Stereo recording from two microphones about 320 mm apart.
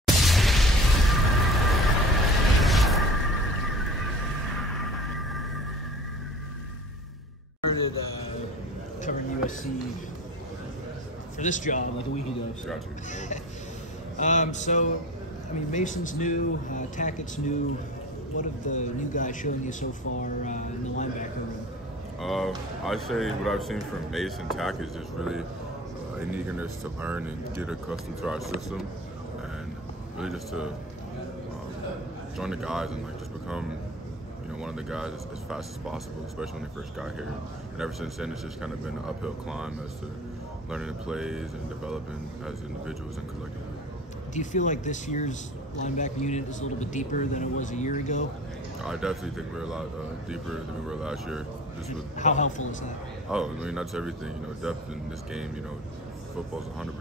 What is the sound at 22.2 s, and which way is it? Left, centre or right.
Speech, centre.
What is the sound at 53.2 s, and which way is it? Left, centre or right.
Speech, centre.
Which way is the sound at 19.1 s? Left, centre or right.
Left.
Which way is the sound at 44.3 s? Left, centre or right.
Left.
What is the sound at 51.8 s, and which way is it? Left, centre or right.
Speech, left.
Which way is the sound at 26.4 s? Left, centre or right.
Centre.